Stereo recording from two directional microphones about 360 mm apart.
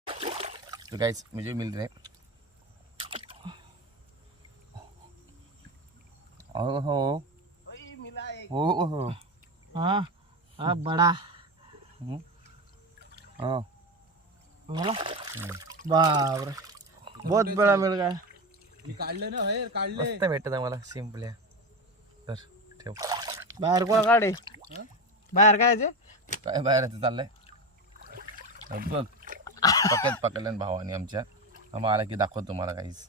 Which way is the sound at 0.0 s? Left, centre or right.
Centre.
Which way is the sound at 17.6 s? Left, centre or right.
Centre.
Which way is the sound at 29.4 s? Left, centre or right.
Centre.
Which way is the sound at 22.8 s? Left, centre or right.
Centre.